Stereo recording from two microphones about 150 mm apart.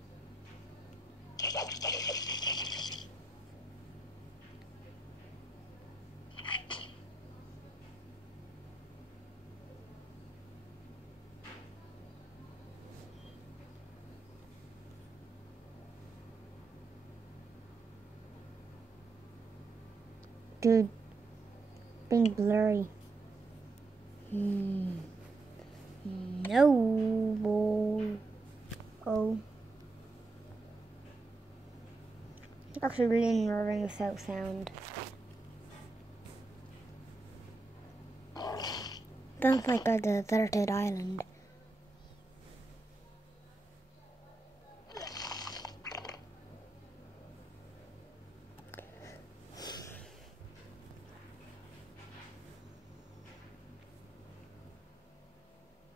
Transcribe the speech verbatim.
Dude, being blurry. Hmm. No. Oh. Actually, really nerving without sound. Sounds like a deserted island.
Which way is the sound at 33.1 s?
5° right (ahead or behind).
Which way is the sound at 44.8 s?
25° left (ahead or behind).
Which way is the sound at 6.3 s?
35° left (ahead or behind).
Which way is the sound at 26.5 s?
Centre (ahead or behind).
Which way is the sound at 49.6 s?
25° left (ahead or behind).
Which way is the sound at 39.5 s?
20° left (ahead or behind).